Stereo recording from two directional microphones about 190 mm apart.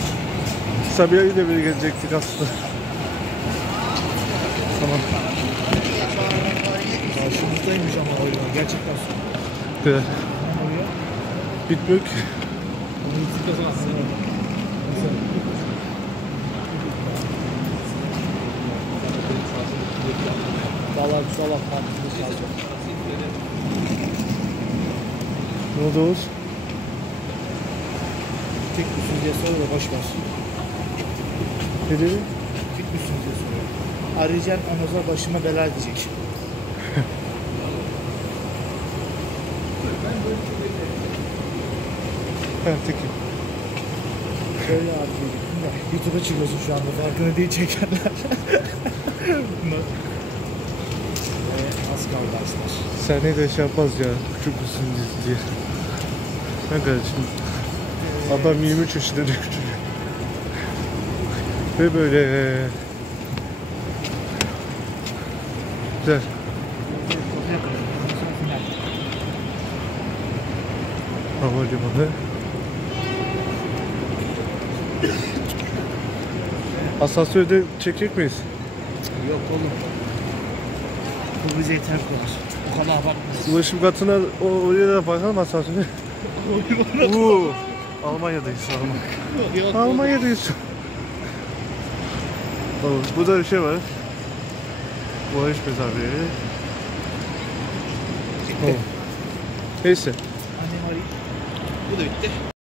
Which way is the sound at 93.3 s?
Centre (ahead or behind).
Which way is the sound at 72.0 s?
10° right (ahead or behind).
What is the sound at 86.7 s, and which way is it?
Speech, 65° right (ahead or behind).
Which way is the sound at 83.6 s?
10° right (ahead or behind).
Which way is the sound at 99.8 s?
Centre (ahead or behind).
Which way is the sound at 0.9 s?
15° right (ahead or behind).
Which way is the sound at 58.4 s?
15° right (ahead or behind).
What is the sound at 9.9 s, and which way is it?
A man's voice, centre (ahead or behind).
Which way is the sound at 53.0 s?
10° right (ahead or behind).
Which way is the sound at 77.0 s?
5° right (ahead or behind).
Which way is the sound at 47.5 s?
60° right (ahead or behind).